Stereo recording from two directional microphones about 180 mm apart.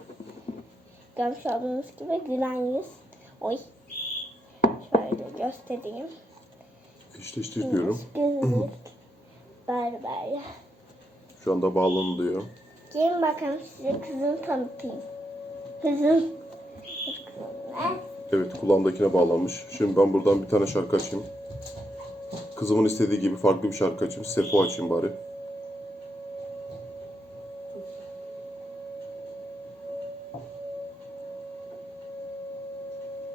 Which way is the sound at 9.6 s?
15° right (ahead or behind).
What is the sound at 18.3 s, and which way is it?
Speech, 15° left (ahead or behind).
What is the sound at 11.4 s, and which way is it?
Speech, 15° left (ahead or behind).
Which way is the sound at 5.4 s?
10° right (ahead or behind).